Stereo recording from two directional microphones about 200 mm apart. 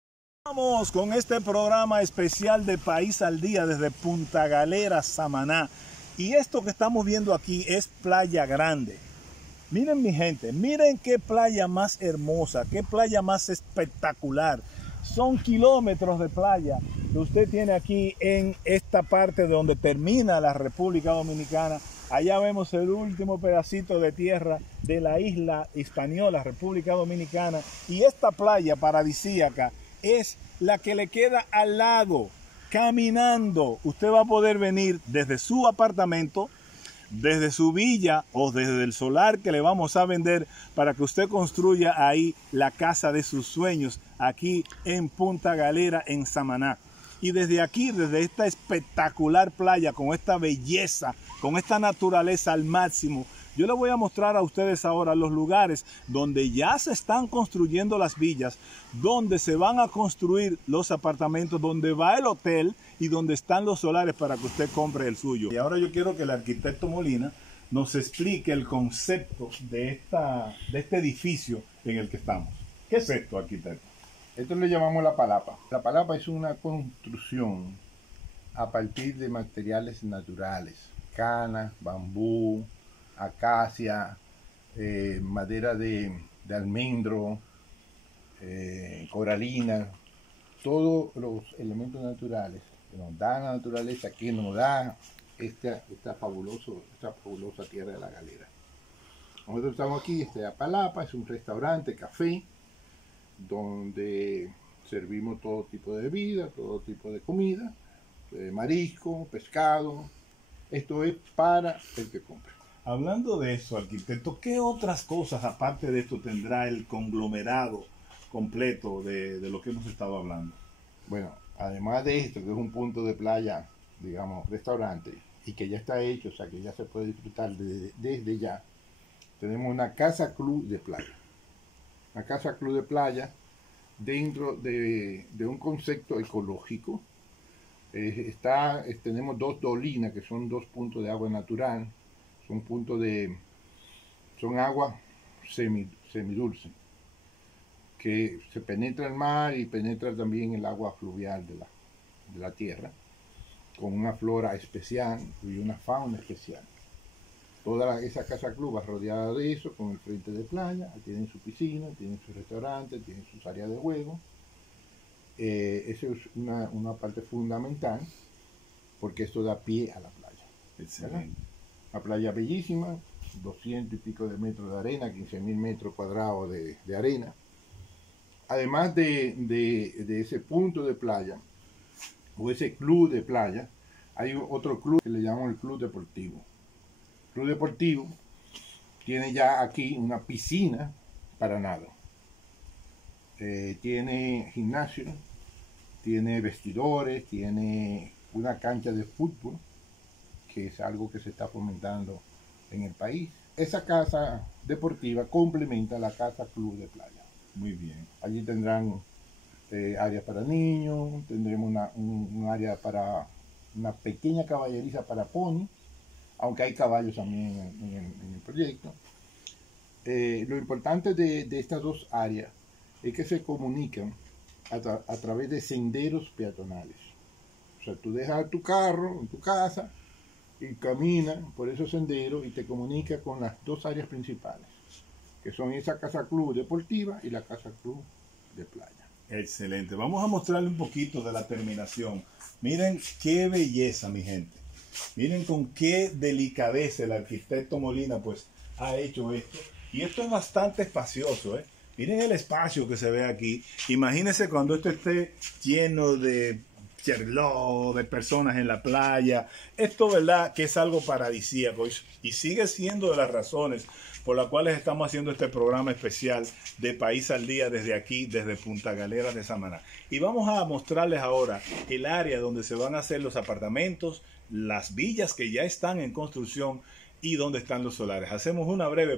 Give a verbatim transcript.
Vamos con este programa especial de País al Día desde Punta Galera, Samaná. Y esto que estamos viendo aquí es Playa Grande. Miren mi gente, miren qué playa más hermosa, qué playa más espectacular. Son kilómetros de playa que usted tiene aquí en esta parte donde termina la República Dominicana. Allá vemos el último pedacito de tierra de la isla Hispaniola, República Dominicana. Y esta playa paradisíaca es la que le queda al lado. Caminando, usted va a poder venir desde su apartamento, desde su villa o desde el solar que le vamos a vender para que usted construya ahí la casa de sus sueños aquí en Punta Galera, en Samaná. Y desde aquí, desde esta espectacular playa, con esta belleza, con esta naturaleza al máximo, yo les voy a mostrar a ustedes ahora los lugares donde ya se están construyendo las villas, donde se van a construir los apartamentos, donde va el hotel y donde están los solares para que usted compre el suyo. Y ahora yo quiero que el arquitecto Molina nos explique el concepto de, esta, de este edificio en el que estamos. ¿Qué es esto, arquitecto? Esto le llamamos la palapa. La palapa es una construcción a partir de materiales naturales, cana, bambú, acacia, eh, madera de, de almendro, eh, coralina, todos los elementos naturales que nos da la naturaleza, que nos da esta, esta, fabuloso, esta fabulosa tierra de la Galera. Nosotros estamos aquí, esta es la palapa, es un restaurante, café, donde servimos todo tipo de bebida, todo tipo de comida, de marisco, pescado. Esto es para el que compra. Hablando de eso, arquitecto, ¿qué otras cosas aparte de esto tendrá el conglomerado completo de, de lo que hemos estado hablando? Bueno, además de esto, que es un punto de playa, digamos, restaurante, y que ya está hecho, o sea, que ya se puede disfrutar desde, desde ya, tenemos una casa club de playa. Una casa club de playa dentro de, de un concepto ecológico. Eh, está, eh, tenemos dos dolinas, que son dos puntos de agua natural. Son puntos de, son agua semi, semidulce, que se penetra el mar y penetra también el agua fluvial de la, de la tierra, con una flora especial y una fauna especial. Toda la, esa casa club va rodeada de eso, con el frente de playa, tienen su piscina, tienen su restaurante, tienen sus áreas de juego. Eh, eso es una, una parte fundamental, porque esto da pie a la playa. Excelente. Una playa bellísima, doscientos y pico de metros de arena, quince mil metros cuadrados de, de arena. Además de, de, de ese punto de playa, o ese club de playa, hay otro club que le llamamos el club deportivo. El club deportivo tiene ya aquí una piscina para nado. Eh, tiene gimnasio, tiene vestidores, tiene una cancha de fútbol, que es algo que se está fomentando en el país. Esa casa deportiva complementa la casa club de playa. Muy bien. Allí tendrán eh, áreas para niños, tendremos una, un, un área para una pequeña caballeriza para pony, aunque hay caballos también en, en, el, en el proyecto. Eh, lo importante de, de estas dos áreas es que se comunican a, tra a través de senderos peatonales. O sea, tú dejas tu carro en tu casa y caminas por esos senderos y te comunica con las dos áreas principales, que son esa casa club deportiva y la casa club de playa. Excelente. Vamos a mostrarle un poquito de la terminación. Miren qué belleza, mi gente. Miren con qué delicadeza el arquitecto Molina pues ha hecho esto. Y esto es bastante espacioso, ¿eh? Miren el espacio que se ve aquí. Imagínense cuando esto esté lleno de cherló, de personas en la playa. Esto, ¿verdad?, que es algo paradisíaco y, y sigue siendo de las razones por las cuales estamos haciendo este programa especial de País al Día desde aquí, desde Punta Galera de Samaná. Y vamos a mostrarles ahora el área donde se van a hacer los apartamentos, las villas que ya están en construcción y donde están los solares. Hacemos una breve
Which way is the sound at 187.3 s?
15° left (ahead or behind).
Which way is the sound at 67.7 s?
10° right (ahead or behind).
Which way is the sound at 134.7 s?
5° left (ahead or behind).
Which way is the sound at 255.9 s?
35° right (ahead or behind).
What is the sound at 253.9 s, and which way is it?
Speech, 20° left (ahead or behind).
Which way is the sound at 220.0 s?
10° left (ahead or behind).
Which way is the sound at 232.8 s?
15° left (ahead or behind).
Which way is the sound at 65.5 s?
15° left (ahead or behind).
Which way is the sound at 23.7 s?
40° left (ahead or behind).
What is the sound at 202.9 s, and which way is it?
Speech, 15° left (ahead or behind).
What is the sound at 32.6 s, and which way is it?
A man's voice, 45° left (ahead or behind).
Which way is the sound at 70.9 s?
5° right (ahead or behind).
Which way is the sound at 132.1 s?
10° left (ahead or behind).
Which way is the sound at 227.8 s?
15° left (ahead or behind).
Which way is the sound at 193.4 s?
15° left (ahead or behind).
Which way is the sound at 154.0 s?
10° left (ahead or behind).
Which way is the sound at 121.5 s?
15° left (ahead or behind).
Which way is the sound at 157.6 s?
15° left (ahead or behind).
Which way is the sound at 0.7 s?
5° right (ahead or behind).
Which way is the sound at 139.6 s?
5° left (ahead or behind).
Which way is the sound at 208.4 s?
15° left (ahead or behind).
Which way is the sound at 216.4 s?
15° left (ahead or behind).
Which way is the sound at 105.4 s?
5° right (ahead or behind).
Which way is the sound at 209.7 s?
15° left (ahead or behind).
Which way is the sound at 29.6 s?
60° left (ahead or behind).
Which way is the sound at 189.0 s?
10° left (ahead or behind).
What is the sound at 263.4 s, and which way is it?
Speech, 10° left (ahead or behind).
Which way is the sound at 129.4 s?
20° left (ahead or behind).